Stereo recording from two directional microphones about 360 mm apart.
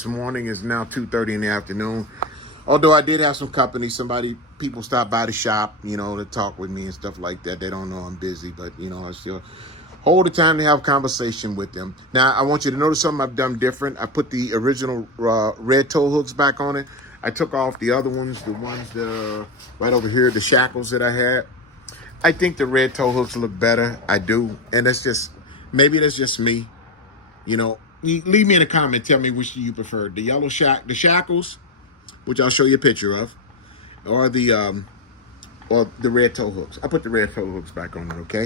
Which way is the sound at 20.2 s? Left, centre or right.
Left.